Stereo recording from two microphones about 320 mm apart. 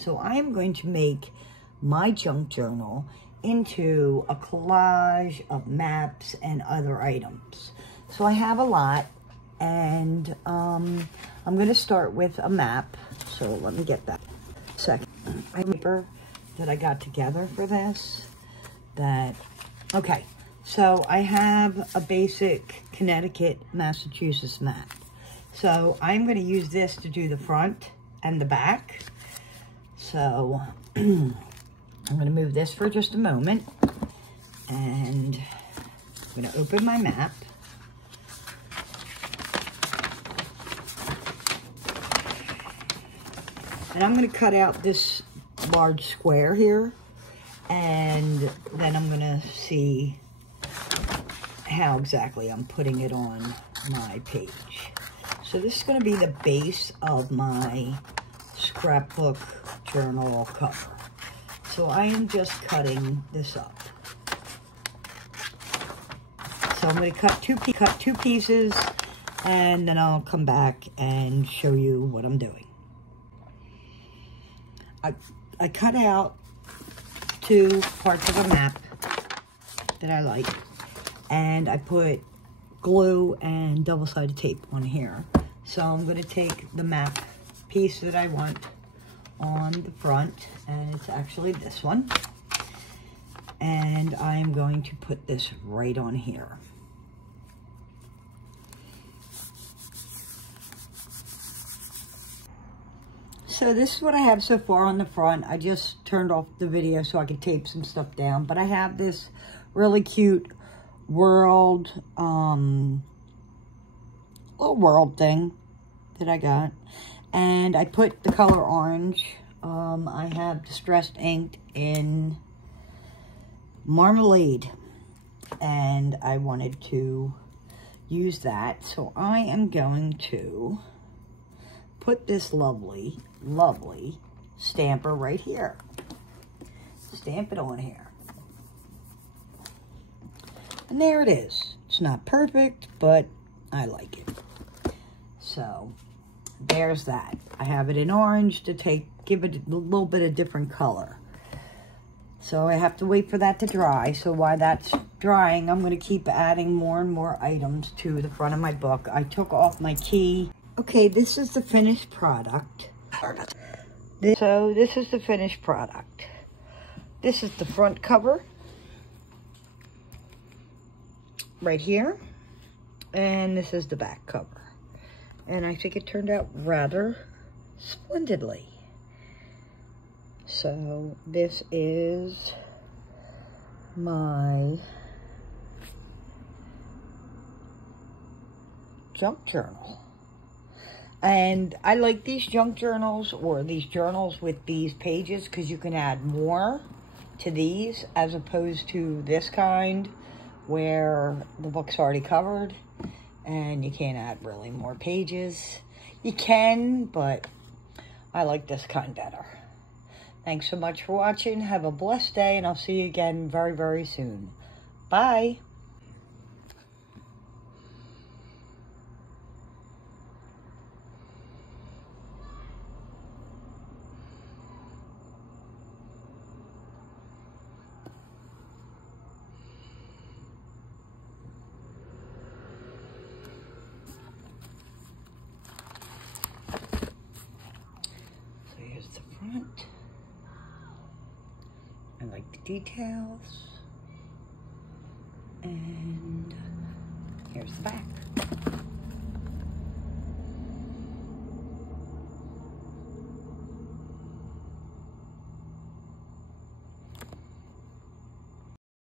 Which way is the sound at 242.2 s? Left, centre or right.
Centre.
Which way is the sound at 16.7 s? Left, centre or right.
Right.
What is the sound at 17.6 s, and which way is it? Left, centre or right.
Speech, centre.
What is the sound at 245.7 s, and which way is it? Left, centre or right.
Music, right.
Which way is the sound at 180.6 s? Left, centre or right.
Centre.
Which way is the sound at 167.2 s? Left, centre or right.
Right.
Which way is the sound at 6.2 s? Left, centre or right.
Right.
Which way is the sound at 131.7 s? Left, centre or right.
Centre.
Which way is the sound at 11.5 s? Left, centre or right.
Centre.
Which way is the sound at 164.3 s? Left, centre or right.
Centre.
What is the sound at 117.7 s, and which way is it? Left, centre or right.
Speech, centre.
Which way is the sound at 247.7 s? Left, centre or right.
Centre.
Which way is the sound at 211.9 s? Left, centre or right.
Centre.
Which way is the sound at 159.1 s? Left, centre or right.
Centre.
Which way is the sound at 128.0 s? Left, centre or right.
Centre.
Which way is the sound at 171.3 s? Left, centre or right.
Right.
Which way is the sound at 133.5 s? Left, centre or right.
Centre.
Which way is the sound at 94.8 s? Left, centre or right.
Centre.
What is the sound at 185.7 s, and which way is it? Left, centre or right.
Music, centre.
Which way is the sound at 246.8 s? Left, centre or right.
Centre.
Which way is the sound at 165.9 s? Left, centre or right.
Right.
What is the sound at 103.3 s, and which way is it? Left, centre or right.
A woman's voice, centre.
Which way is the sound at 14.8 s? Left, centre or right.
Right.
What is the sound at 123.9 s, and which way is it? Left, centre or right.
Speech, centre.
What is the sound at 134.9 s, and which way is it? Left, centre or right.
Speech, centre.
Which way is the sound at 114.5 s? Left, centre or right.
Centre.